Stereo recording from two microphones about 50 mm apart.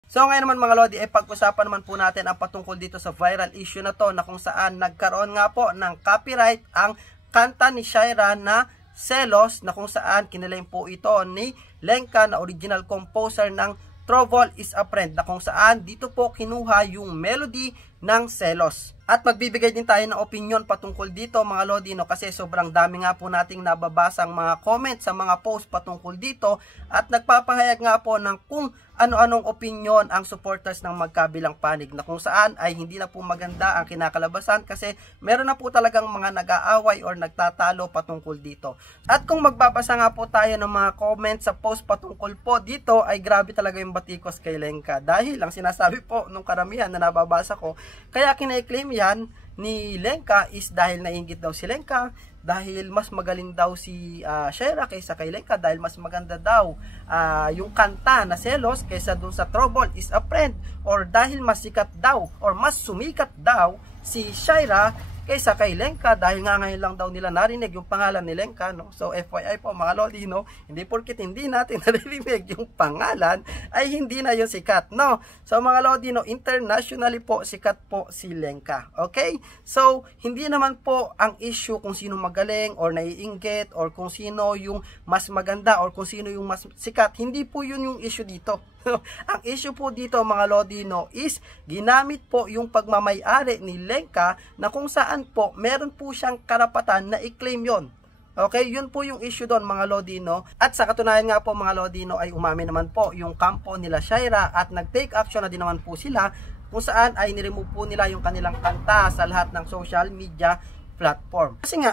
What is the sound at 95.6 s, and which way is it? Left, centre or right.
Speech, right.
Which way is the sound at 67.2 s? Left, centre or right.
Right.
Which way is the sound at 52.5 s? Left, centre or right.
Right.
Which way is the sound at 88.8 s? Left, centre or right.
Right.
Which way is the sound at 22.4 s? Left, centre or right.
Right.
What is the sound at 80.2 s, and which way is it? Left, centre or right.
Speech, right.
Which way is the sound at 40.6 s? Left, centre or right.
Right.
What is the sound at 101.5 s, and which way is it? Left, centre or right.
Speech, right.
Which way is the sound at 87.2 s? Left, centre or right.
Right.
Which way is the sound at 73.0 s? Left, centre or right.
Right.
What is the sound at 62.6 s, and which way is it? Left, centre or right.
Speech, right.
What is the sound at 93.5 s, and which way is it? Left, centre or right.
Speech, right.